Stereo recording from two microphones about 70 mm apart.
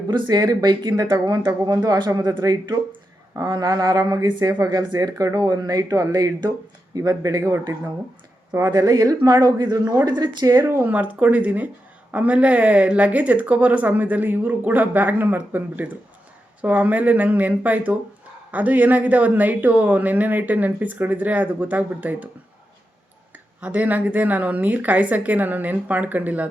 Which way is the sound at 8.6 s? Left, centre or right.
Right.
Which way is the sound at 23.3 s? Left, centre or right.
Centre.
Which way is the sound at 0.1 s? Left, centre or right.
Right.